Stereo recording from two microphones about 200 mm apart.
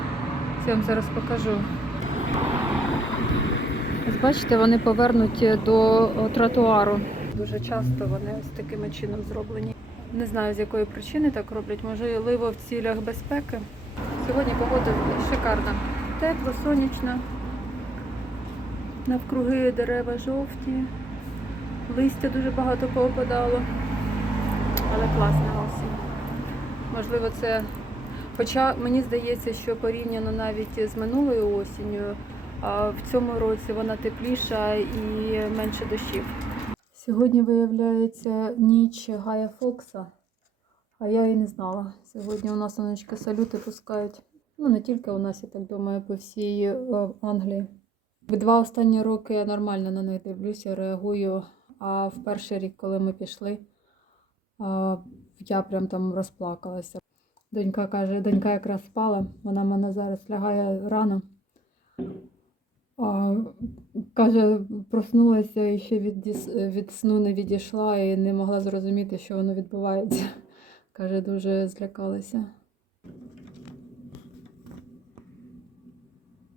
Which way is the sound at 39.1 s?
25° left (ahead or behind).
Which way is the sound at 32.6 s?
10° left (ahead or behind).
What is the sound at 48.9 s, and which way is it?
Speech, 40° left (ahead or behind).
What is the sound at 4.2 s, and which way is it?
Speech, 20° left (ahead or behind).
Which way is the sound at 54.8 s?
45° left (ahead or behind).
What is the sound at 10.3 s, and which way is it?
Speech, 10° left (ahead or behind).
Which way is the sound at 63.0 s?
40° left (ahead or behind).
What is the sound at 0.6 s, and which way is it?
Speech, 15° left (ahead or behind).